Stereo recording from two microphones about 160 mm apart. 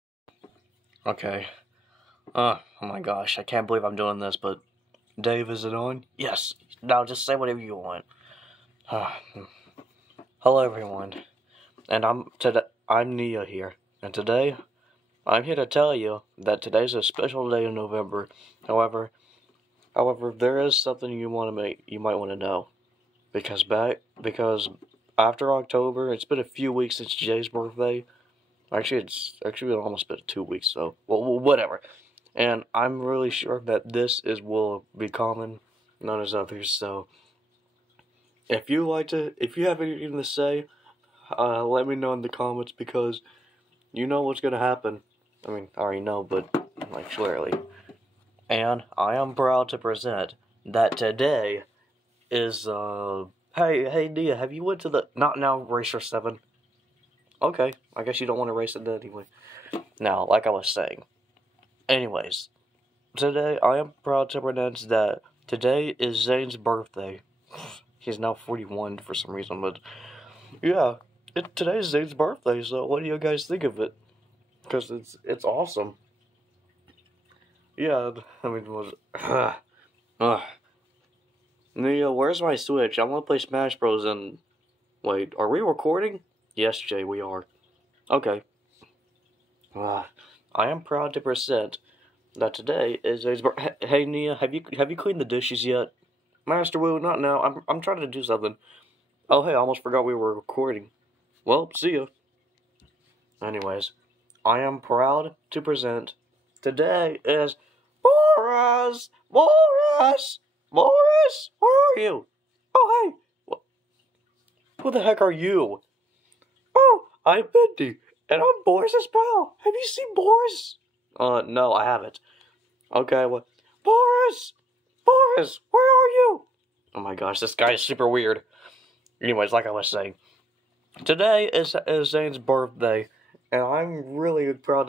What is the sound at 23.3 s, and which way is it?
Speech, 5° right (ahead or behind).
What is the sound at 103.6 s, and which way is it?
Speech, 5° right (ahead or behind).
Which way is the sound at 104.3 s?
15° right (ahead or behind).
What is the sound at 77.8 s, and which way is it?
Speech, centre (ahead or behind).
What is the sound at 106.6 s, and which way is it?
Speech, 25° right (ahead or behind).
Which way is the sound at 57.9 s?
5° right (ahead or behind).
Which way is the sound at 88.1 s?
5° right (ahead or behind).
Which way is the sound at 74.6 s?
Centre (ahead or behind).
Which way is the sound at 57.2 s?
5° right (ahead or behind).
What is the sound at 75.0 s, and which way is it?
Speech, 20° right (ahead or behind).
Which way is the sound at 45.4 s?
10° right (ahead or behind).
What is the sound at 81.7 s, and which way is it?
Speech, centre (ahead or behind).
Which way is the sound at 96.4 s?
10° right (ahead or behind).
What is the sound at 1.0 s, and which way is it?
Speech, 5° right (ahead or behind).